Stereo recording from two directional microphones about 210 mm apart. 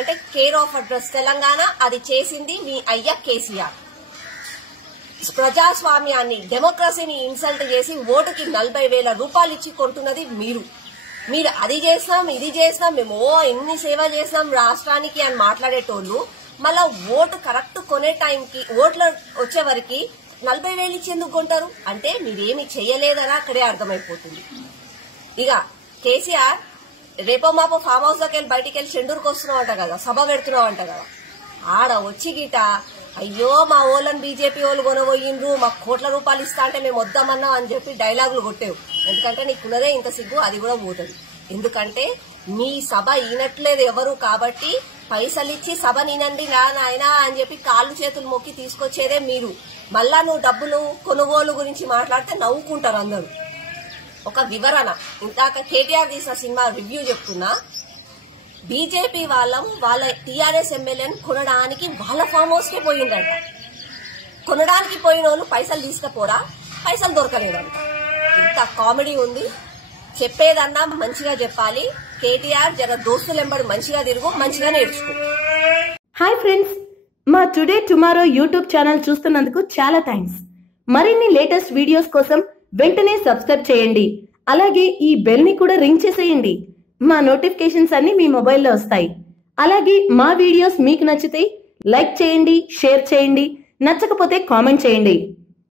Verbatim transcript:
అంటే care of address Telangana, అది చేసింది మీ అయ్య కేసీఆర్. ప్రజాస్వామ్యాన్ని, డెమోక్రసీని ఇన్సల్ట్ చేసి ఓటుకి నలభై వేల రూపాయలు ఇచ్చి కొంటున్నది మీరు. మీరు అది చేస్తాం, ఇది చేస్తాం, మేము ఓ ఎన్ని సేవ చేస్తాం రాష్ట్రానికి అని మాట్లాడేటోళ్ళు మళ్ళా ఓటు కరెక్ట్ కొనే టైంకి, ఓట్లు వచ్చే వరకు నలభై వేలు ఇచ్చి ఎందుకు కొంటారు అంటే మీరేమి చేయలేదని అక్కడే అర్థమైపోతుంది. ఇక కేసీఆర్ రేపో మాపో ఫామ్ హౌస్ లోకి వెళ్ళి బయటికి వెళ్ళి చెండూరుకు వస్తున్నావు అంట కదా, సభ పెడుతున్నావు అంట కదా, ఆడ వచ్చి గిట అయ్యో మా ఓళ్ళని బీజేపీ వాళ్ళు కొనబోయిండ్రు, మాకు కోట్ల రూపాయలు ఇస్తా అంటే మేము వద్దామన్నాం అని చెప్పి డైలాగులు కొట్టేవు. ఎందుకంటే నీకున్నదే ఇంత సిగ్గు, అది కూడా పోతుంది. ఎందుకంటే మీ సభ ఈనట్లేదు ఎవరు కాబట్టి పైసలు ఇచ్చి సభ నినండి నాయనా అని చెప్పి కాళ్ళు చేతులు మొక్కి తీసుకొచ్చేదే మీరు. మళ్ళా నువ్వు డబ్బులు కొనుగోలు గురించి మాట్లాడితే నవ్వుకుంటారు అందరూ. ఒక వివరణ, ఇందాక కేటీఆర్ తీసిన సినిమా రివ్యూ చెప్తున్నా. బీజేపీ వాళ్ళం వాళ్ళ టీఆర్ఎస్ ఎమ్మెల్యేని కొనడానికి వాళ్ళ ఫామ్ హౌస్ కే పోయిందంట. కొనడానికి పోయిన వాళ్ళు పైసలు తీసుకపోరా, పైసలు దొరకలేదంట. ఇంత కామెడీ ఉంది. చెప్పేదన్నా మంచిగా చెప్పాలి. కేటీఆర్ జర దోస్తులెంబడి మంచిగా తిరుగు, మంచిగా నేర్చుకో. హాయ్ ఫ్రెండ్స్, మా టుడే టుమారో యూట్యూబ్ ఛానల్ చూస్తున్నందుకు చాలా థ్యాంక్స్. మరిన్ని లేటెస్ట్ వీడియోస్ కోసం వెంటనే సబ్స్క్రైబ్ చేయండి. అలాగే ఈ బెల్ ని కూడా రింగ్ చేసేయండి. మా నోటిఫికేషన్స్ అన్ని మీ మొబైల్లో వస్తాయి. అలాగే మా వీడియోస్ మీకు నచ్చితే లైక్ చేయండి, షేర్ చేయండి, నచ్చకపోతే కామెంట్ చేయండి.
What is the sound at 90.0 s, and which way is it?
A woman's voice, 5° left (ahead or behind).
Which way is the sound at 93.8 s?
5° left (ahead or behind).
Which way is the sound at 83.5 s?
10° left (ahead or behind).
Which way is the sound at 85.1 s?
10° left (ahead or behind).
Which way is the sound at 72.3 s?
25° right (ahead or behind).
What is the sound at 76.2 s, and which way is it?
Speech, 10° left (ahead or behind).